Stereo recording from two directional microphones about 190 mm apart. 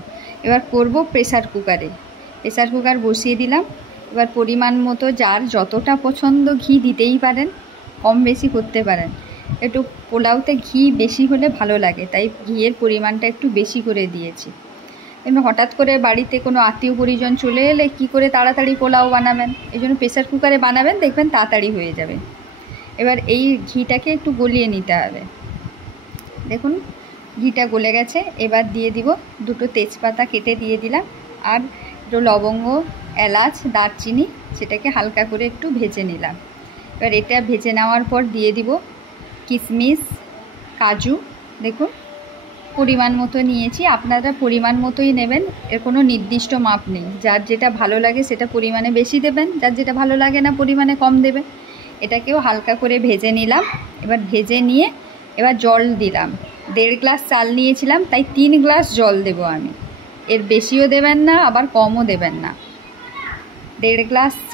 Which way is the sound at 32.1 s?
20° right (ahead or behind).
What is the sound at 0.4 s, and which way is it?
A woman's voice, 20° right (ahead or behind).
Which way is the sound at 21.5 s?
20° right (ahead or behind).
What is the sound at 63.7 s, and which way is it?
A woman's voice, 25° right (ahead or behind).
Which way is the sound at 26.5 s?
20° right (ahead or behind).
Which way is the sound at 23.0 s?
20° right (ahead or behind).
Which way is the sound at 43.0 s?
25° right (ahead or behind).